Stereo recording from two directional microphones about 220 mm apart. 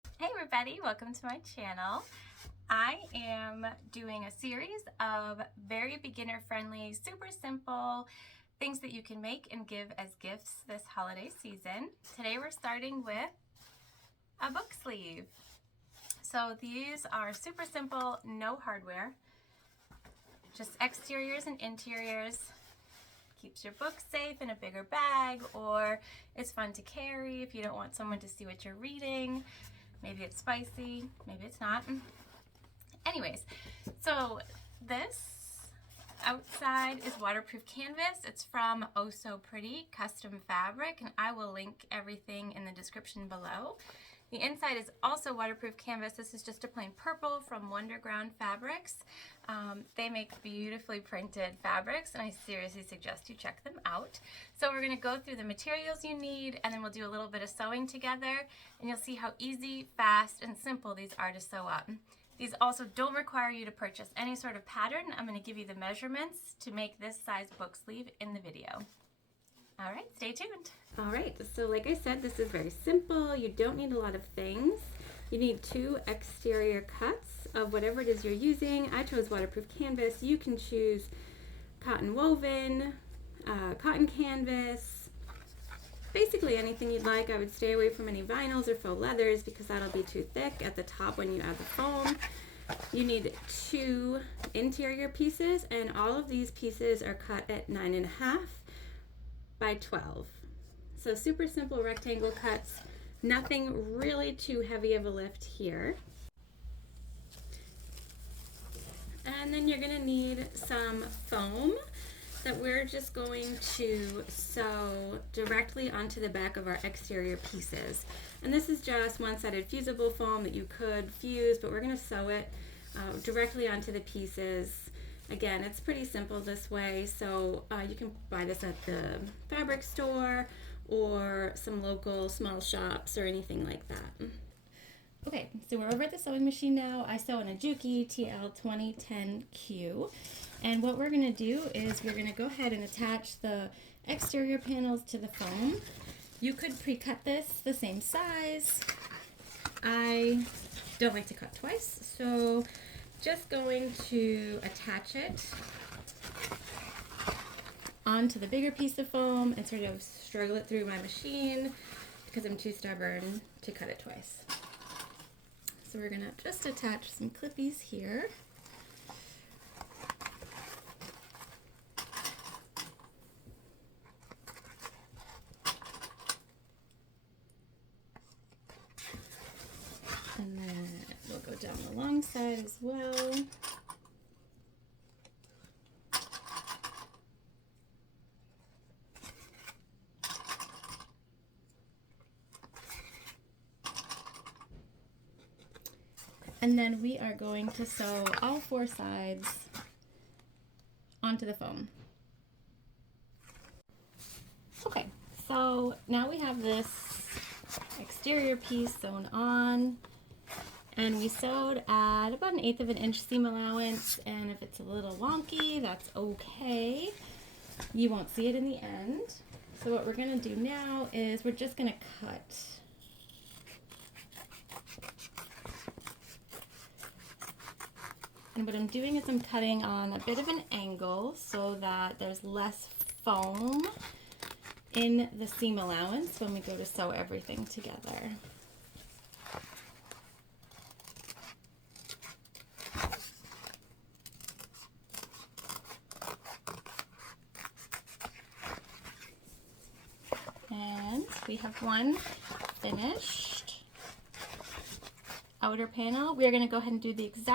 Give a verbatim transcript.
Hey everybody, welcome to my channel. I am doing a series of very beginner friendly, super simple things that you can make and give as gifts this holiday season. Today we're starting with a book sleeve. So these are super simple, no hardware, just exteriors and interiors. Keeps your books safe in a bigger bag, or it's fun to carry if you don't want someone to see what you're reading. Maybe it's spicy, maybe it's not. Anyways, so this outside is waterproof canvas. It's from Oh So Pretty Custom Fabric, and I will link everything in the description below. The inside is also waterproof canvas. This is just a plain purple from Wonderground Fabrics. Um, they make beautifully printed fabrics, and I seriously suggest you check them out. So we're going to go through the materials you need, and then we'll do a little bit of sewing together, and you'll see how easy, fast, and simple these are to sew up. These also don't require you to purchase any sort of pattern. I'm going to give you the measurements to make this size book sleeve in the video. All right, stay tuned. All right, so like I said, this is very simple. You don't need a lot of things. You need two exterior cuts of whatever it is you're using. I chose waterproof canvas. You can choose cotton woven, uh, cotton canvas, basically anything you'd like. I would stay away from any vinyls or faux leathers because that'll be too thick at the top when you add the foam. You need two interior pieces, and all of these pieces are cut at nine and a half by twelve. So super simple rectangle cuts, nothing really too heavy of a lift here. And then you're gonna need some foam that we're just going to sew directly onto the back of our exterior pieces. And this is just one-sided fusible foam that you could fuse, but we're gonna sew it uh, directly onto the pieces. Again, it's pretty simple this way, so uh, you can buy this at the fabric store or some local small shops or anything like that. Okay, so we're over at the sewing machine now. I sew in a Juki T L twenty ten Q, and what we're going to do is we're going to go ahead and attach the exterior panels to the foam. You could pre-cut this the same size. I don't like to cut twice, so just going to attach it onto the bigger piece of foam and sort of struggle it through my machine because I'm too stubborn to cut it twice. So we're gonna just attach some clippies here. And then we'll go down the long side as well. And then we are going to sew all four sides onto the foam. Okay, so now we have this exterior piece sewn on, and we sewed at about an eighth of an inch seam allowance, and if it's a little wonky, that's okay. You won't see it in the end. So what we're gonna do now is we're just gonna cut. And what I'm doing is I'm cutting on a bit of an angle so that there's less foam in the seam allowance when we go to sew everything together. And we have one finished outer panel. We are going to go ahead and do the exact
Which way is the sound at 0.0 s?
Centre (ahead or behind).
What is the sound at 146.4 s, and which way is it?
Speech, 40° right (ahead or behind).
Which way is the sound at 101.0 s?
55° left (ahead or behind).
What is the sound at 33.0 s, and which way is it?
A woman's voice, centre (ahead or behind).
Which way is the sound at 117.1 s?
55° left (ahead or behind).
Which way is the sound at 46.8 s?
Centre (ahead or behind).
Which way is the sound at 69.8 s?
Centre (ahead or behind).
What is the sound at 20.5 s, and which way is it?
Speech, centre (ahead or behind).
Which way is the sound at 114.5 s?
55° left (ahead or behind).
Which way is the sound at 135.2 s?
35° right (ahead or behind).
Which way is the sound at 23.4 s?
Centre (ahead or behind).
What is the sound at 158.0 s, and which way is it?
Speech, 35° right (ahead or behind).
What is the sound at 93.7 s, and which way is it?
Speech, 55° left (ahead or behind).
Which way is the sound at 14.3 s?
Centre (ahead or behind).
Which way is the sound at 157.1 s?
20° right (ahead or behind).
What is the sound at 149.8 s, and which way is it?
Speech, 45° right (ahead or behind).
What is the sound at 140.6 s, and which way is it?
Speech, 35° right (ahead or behind).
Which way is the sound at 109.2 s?
55° left (ahead or behind).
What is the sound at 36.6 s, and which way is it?
Speech, centre (ahead or behind).